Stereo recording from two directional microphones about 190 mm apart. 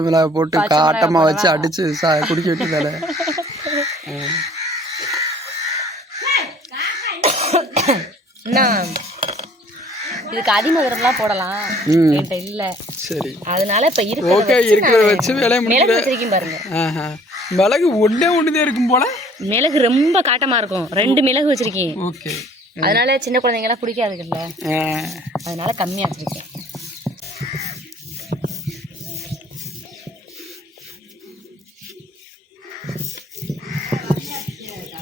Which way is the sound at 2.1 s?
Centre (ahead or behind).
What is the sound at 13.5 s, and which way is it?
Speech, 35° right (ahead or behind).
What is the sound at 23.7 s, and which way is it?
Speech, 35° right (ahead or behind).